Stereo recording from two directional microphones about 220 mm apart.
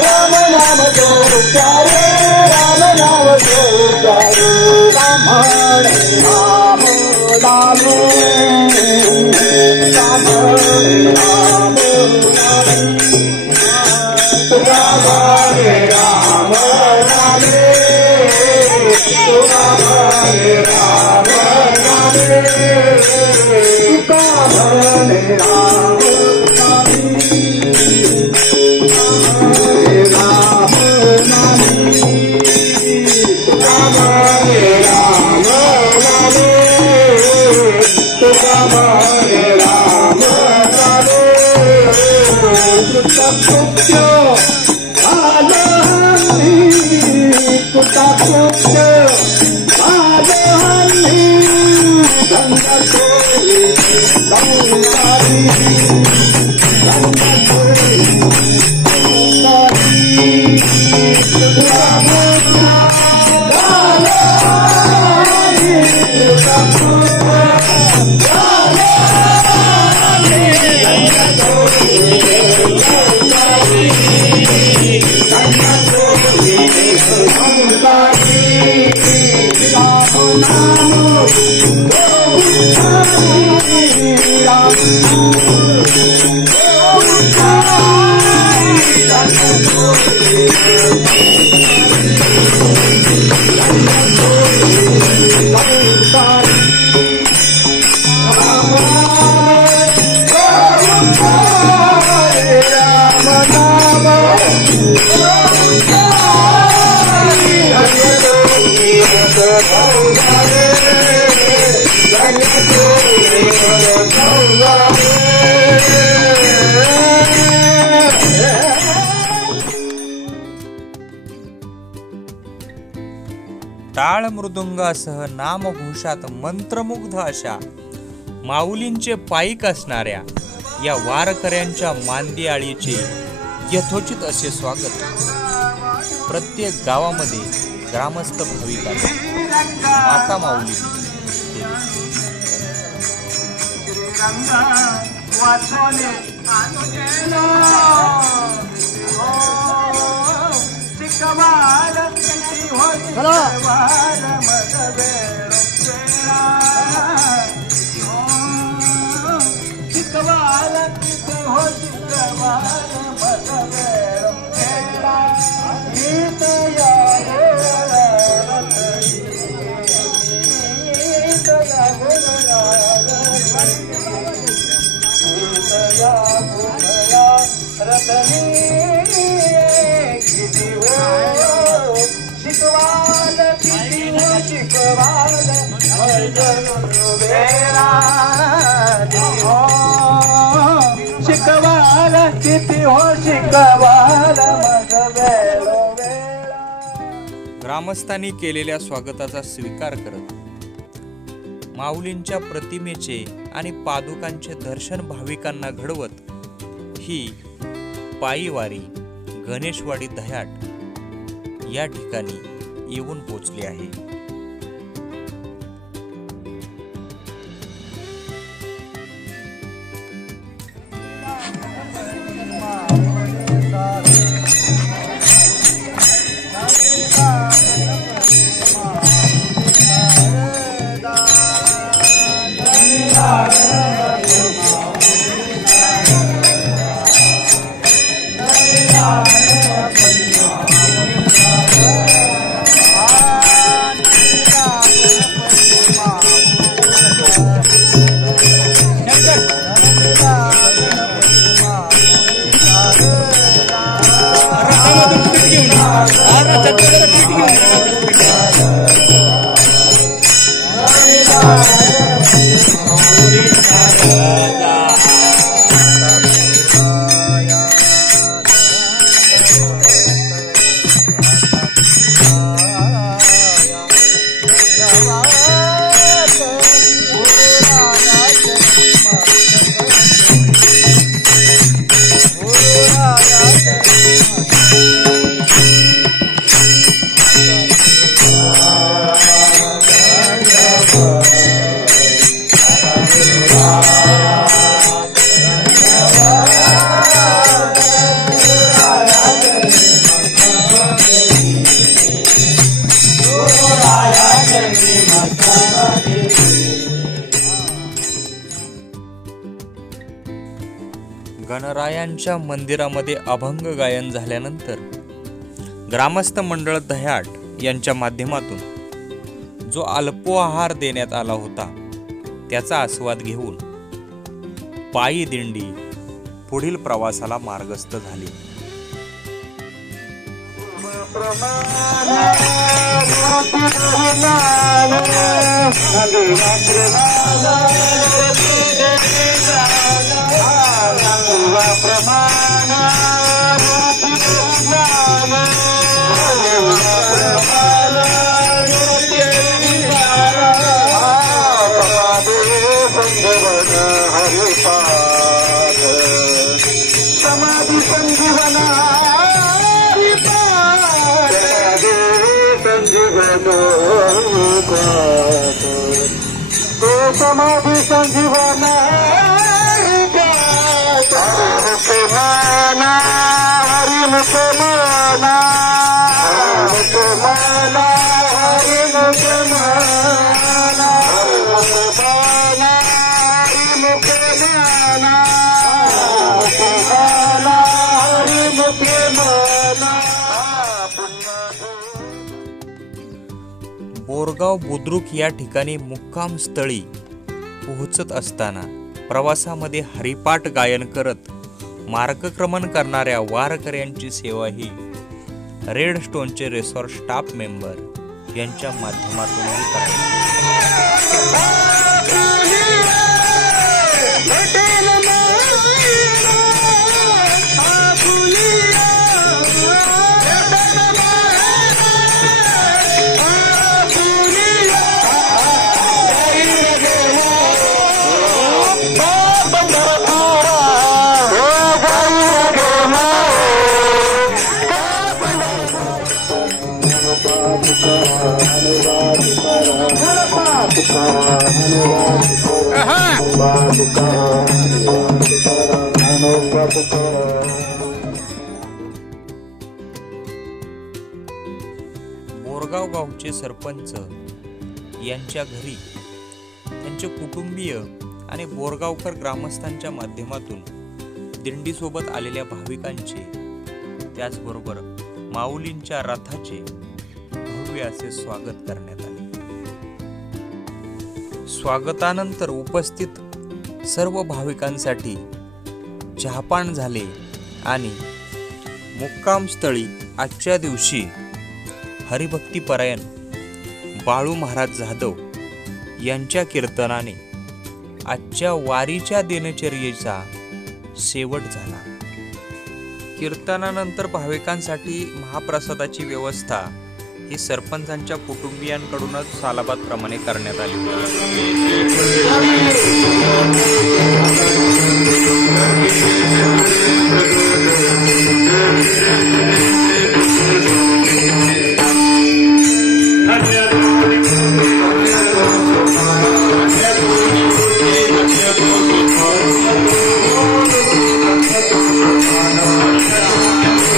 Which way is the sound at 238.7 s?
Centre (ahead or behind).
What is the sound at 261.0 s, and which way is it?
Music, 15° right (ahead or behind).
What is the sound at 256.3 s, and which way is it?
Bell, 35° right (ahead or behind).